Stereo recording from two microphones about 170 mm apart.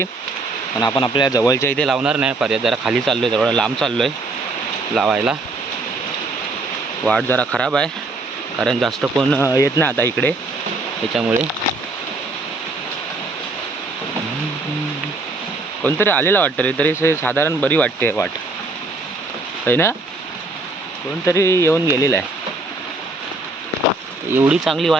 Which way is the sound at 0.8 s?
25° left (ahead or behind).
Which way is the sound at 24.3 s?
15° right (ahead or behind).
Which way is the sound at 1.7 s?
5° left (ahead or behind).